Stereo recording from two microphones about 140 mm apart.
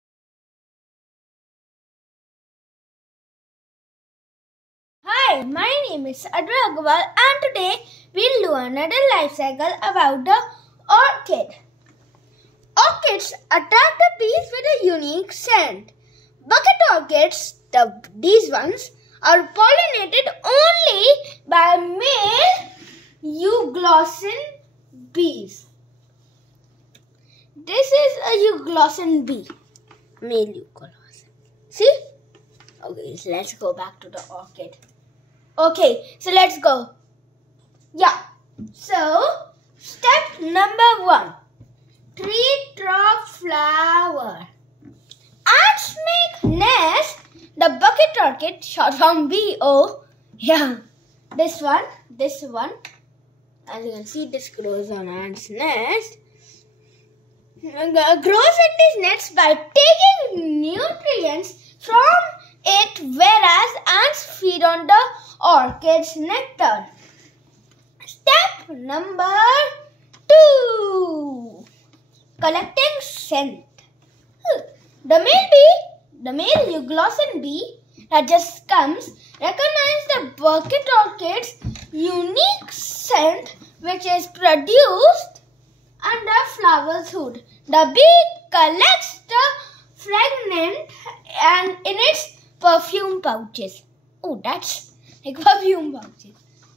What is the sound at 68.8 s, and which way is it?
A child's voice, 5° left (ahead or behind).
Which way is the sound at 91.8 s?
10° left (ahead or behind).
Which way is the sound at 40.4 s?
Centre (ahead or behind).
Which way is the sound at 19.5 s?
80° left.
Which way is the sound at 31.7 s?
20° left (ahead or behind).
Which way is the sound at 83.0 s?
15° left (ahead or behind).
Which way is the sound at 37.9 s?
5° left (ahead or behind).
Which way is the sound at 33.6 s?
50° left (ahead or behind).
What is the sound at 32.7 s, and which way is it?
Speech, 30° left (ahead or behind).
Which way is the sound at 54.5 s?
60° left (ahead or behind).